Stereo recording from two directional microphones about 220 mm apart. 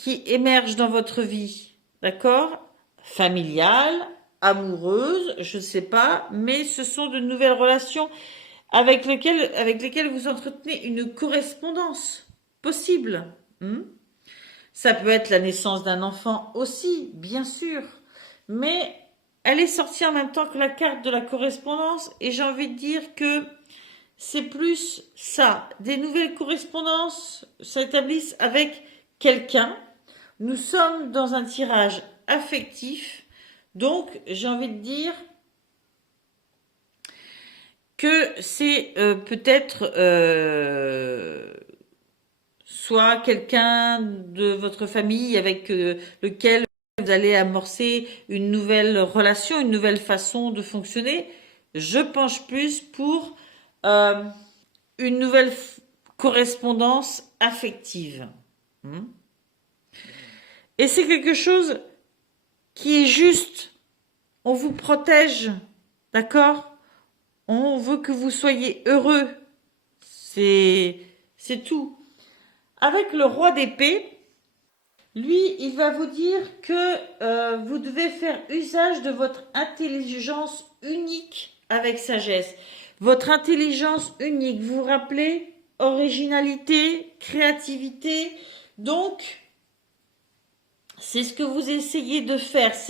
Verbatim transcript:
qui émergent dans votre vie, d'accord? Familiale, amoureuse, je ne sais pas, mais ce sont de nouvelles relations avec lesquelles, avec lesquelles vous entretenez une correspondance possible. Hmm? Ça peut être la naissance d'un enfant aussi, bien sûr, mais elle est sortie en même temps que la carte de la correspondance et j'ai envie de dire que c'est plus ça. Des nouvelles correspondances s'établissent avec quelqu'un. Nous sommes dans un tirage affectif, donc j'ai envie de dire que c'est euh, peut-être euh, soit quelqu'un de votre famille avec euh, lequel vous allez amorcer une nouvelle relation, une nouvelle façon de fonctionner. Je penche plus pour euh, une nouvelle correspondance affective. Hmm? Et c'est quelque chose qui est juste. On vous protège, d'accord? On veut que vous soyez heureux. C'est c'est tout. Avec le roi d'épée, lui, il va vous dire que euh, vous devez faire usage de votre intelligence unique avec sagesse. Votre intelligence unique, vous vous rappelez, originalité, créativité. Donc, c'est ce que vous essayez de faire.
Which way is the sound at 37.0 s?
45° right (ahead or behind).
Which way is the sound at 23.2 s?
35° right (ahead or behind).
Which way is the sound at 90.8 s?
30° right (ahead or behind).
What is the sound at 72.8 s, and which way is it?
A woman's voice, 25° right (ahead or behind).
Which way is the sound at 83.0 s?
50° right (ahead or behind).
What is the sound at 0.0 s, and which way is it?
A woman's voice, 45° right (ahead or behind).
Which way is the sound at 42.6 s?
50° right (ahead or behind).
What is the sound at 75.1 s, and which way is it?
A woman's voice, 25° right (ahead or behind).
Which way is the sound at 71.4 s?
35° right (ahead or behind).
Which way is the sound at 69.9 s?
50° right (ahead or behind).